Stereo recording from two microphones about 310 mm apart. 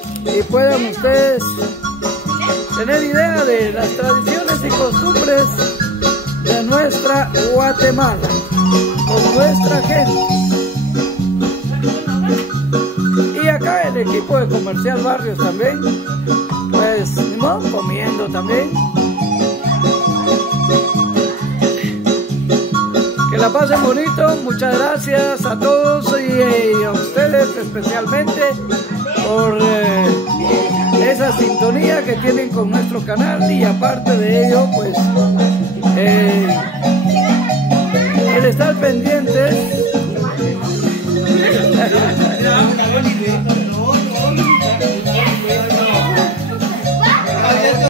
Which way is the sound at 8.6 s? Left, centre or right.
Left.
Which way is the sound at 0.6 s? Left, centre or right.
Centre.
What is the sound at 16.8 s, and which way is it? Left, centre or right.
Music, centre.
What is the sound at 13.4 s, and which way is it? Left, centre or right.
Music, centre.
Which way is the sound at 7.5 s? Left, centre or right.
Centre.